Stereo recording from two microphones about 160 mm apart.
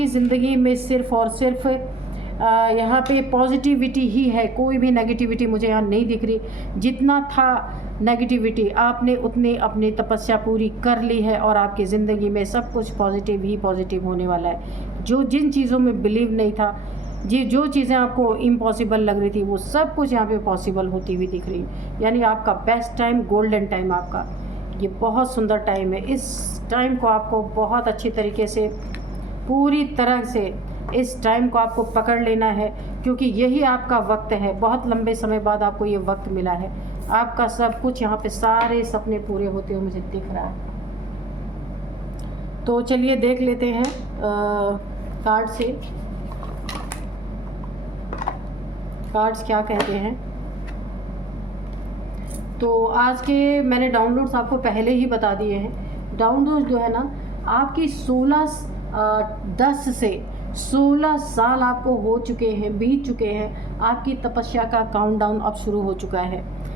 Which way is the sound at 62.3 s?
80° right.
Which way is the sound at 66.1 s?
45° right (ahead or behind).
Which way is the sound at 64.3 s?
80° right.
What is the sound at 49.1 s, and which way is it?
A woman's voice, 45° right (ahead or behind).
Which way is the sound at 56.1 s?
70° right (ahead or behind).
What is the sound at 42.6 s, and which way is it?
A woman's voice, 30° right (ahead or behind).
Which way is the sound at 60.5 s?
60° right (ahead or behind).